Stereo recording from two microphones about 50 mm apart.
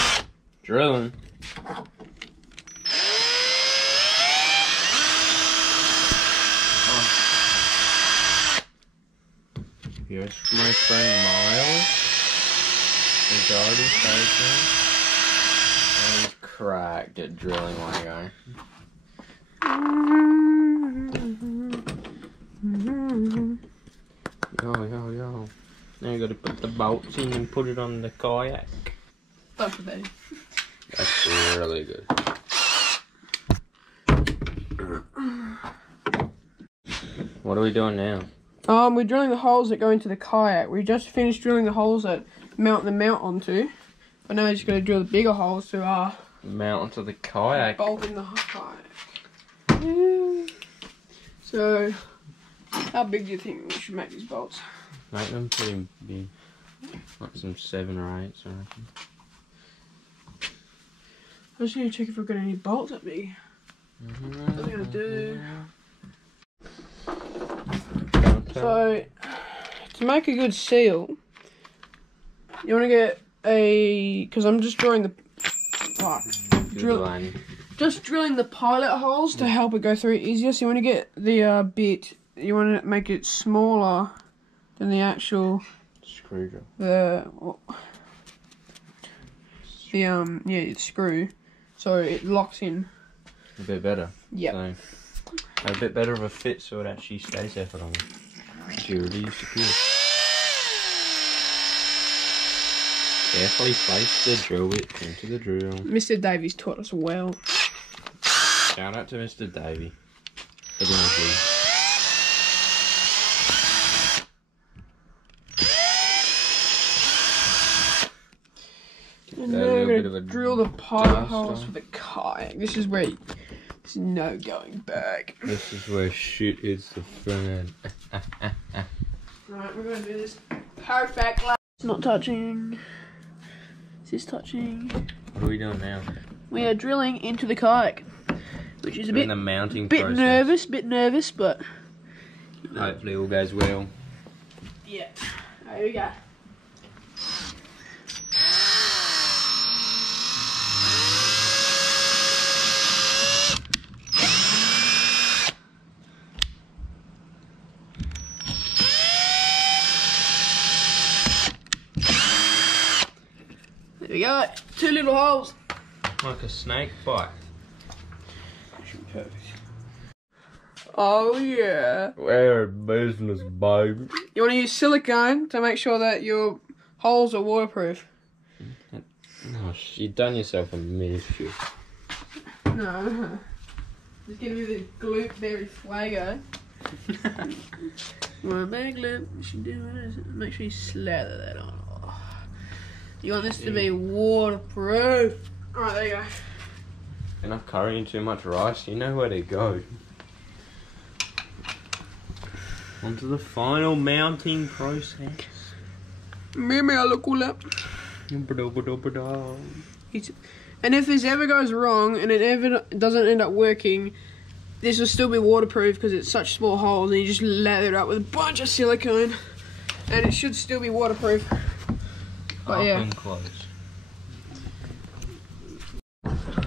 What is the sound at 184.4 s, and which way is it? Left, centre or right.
Speech, centre.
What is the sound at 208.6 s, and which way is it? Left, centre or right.
Speech, right.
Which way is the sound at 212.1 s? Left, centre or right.
Right.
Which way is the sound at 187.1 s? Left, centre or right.
Left.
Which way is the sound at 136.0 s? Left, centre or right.
Centre.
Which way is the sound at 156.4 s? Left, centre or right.
Centre.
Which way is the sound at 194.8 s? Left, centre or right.
Left.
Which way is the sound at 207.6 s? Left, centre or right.
Centre.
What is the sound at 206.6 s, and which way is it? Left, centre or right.
Speech, centre.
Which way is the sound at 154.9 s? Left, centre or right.
Left.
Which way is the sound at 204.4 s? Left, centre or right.
Right.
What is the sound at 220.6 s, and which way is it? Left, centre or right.
Speech, right.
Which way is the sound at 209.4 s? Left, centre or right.
Centre.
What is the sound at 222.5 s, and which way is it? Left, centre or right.
Speech, right.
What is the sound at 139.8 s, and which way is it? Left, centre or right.
Speech, centre.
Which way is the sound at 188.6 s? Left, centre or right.
Left.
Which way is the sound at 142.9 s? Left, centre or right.
Centre.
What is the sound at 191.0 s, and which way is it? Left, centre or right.
Speech, left.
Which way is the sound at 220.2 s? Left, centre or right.
Right.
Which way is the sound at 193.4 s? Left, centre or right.
Left.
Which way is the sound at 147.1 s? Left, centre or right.
Centre.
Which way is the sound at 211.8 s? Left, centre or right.
Right.